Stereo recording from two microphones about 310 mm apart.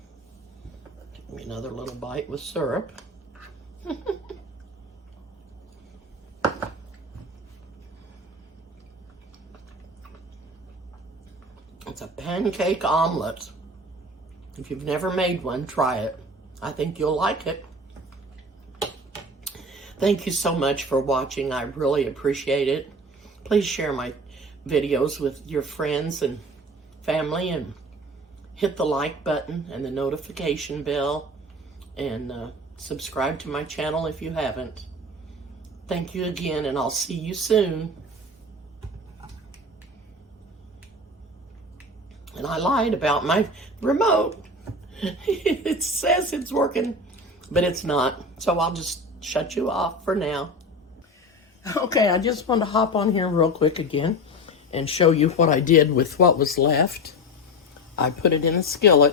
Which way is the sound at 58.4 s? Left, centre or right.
Left.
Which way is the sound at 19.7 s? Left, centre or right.
Centre.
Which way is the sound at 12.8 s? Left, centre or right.
Centre.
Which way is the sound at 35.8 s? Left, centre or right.
Centre.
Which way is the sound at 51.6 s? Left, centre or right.
Centre.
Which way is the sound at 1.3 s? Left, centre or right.
Centre.